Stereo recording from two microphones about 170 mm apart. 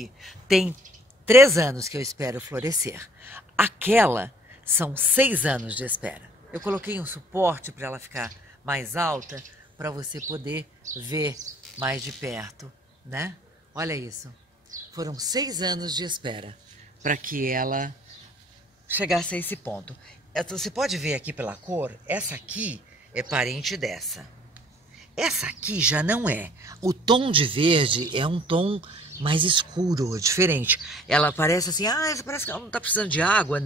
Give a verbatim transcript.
tem três anos que eu espero florescer. Aquela são seis anos de espera. Eu coloquei um suporte para ela ficar mais alta, para você poder ver mais de perto, né? Olha isso. Foram seis anos de espera para que ela chegasse a esse ponto. Você pode ver aqui pela cor, essa aqui é parente dessa. Essa aqui já não é. O tom de verde é um tom mais escuro, diferente. Ela parece assim, ah, essa parece que ela não está precisando de água, né?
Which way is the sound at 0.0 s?
Centre (ahead or behind).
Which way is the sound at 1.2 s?
15° right (ahead or behind).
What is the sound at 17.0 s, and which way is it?
Speech, 50° right (ahead or behind).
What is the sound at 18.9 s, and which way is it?
Speech, 10° right (ahead or behind).